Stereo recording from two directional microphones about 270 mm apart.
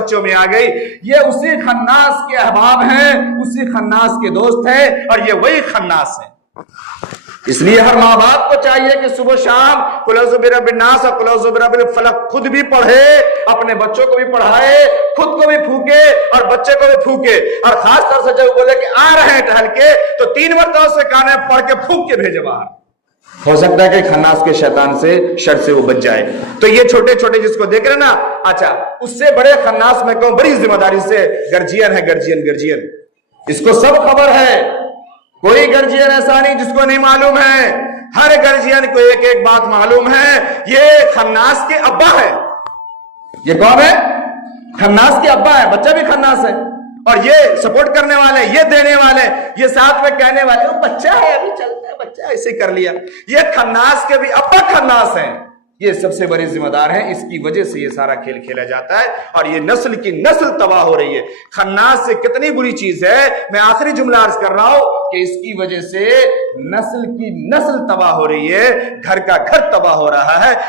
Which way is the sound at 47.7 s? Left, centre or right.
Right.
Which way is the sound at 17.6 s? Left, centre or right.
Right.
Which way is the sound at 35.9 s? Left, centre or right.
Right.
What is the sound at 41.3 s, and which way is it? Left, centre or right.
A man's voice, right.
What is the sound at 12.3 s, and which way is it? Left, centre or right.
A man's voice, right.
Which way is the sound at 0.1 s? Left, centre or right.
Right.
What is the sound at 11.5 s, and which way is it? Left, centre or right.
A man's voice, right.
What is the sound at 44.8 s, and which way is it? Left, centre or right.
A man's voice, right.